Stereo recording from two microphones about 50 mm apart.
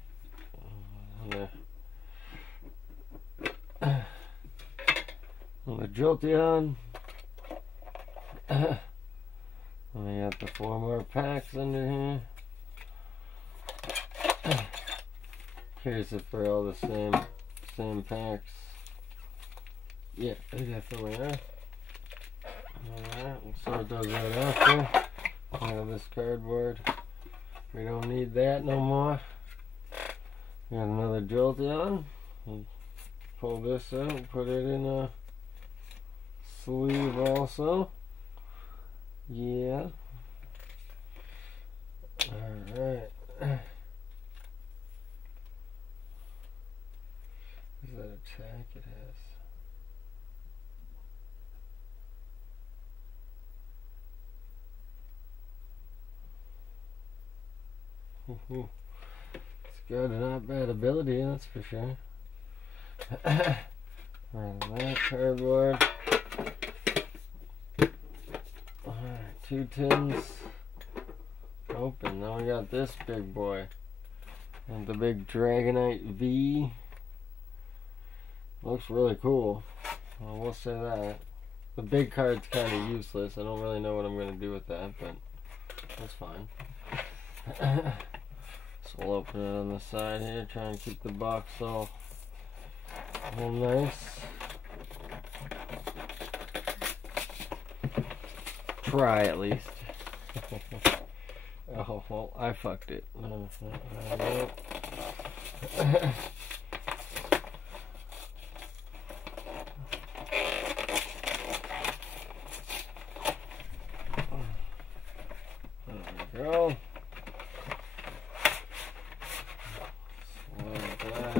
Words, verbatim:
on the, on the Jolteon. We got the four more packs under here. Curious if they're all the same same packs. Yeah, they definitely are. Alright, we'll sort those out after. I have this cardboard. We don't need that no more. We got another Jolteon. We'll pull this out, put it in a sleeve also. Yeah. Alright. Is that attack it has? It's got a not bad ability, that's for sure. Right, that cardboard. Alright, two tins open. Now we got this big boy. And the big Dragonite V. Looks really cool. Well, we'll say that. The big card's kind of useless. I don't really know what I'm going to do with that, but that's fine. So we'll open it on the side here, try and keep the box all, all nice. Try at least. Oh, well, I fucked it. No, no, no. There we go. Like that.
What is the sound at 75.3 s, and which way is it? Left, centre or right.
Speech, right.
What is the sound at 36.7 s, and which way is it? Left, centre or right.
Speech, centre.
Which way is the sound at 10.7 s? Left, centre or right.
Centre.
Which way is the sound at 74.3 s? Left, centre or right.
Centre.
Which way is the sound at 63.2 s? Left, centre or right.
Centre.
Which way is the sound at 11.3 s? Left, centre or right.
Centre.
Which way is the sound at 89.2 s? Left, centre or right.
Centre.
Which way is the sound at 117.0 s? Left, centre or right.
Centre.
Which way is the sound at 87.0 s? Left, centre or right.
Right.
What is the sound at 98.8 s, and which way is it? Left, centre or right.
Speech, right.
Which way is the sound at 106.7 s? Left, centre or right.
Centre.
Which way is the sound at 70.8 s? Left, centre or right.
Centre.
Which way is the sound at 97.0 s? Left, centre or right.
Centre.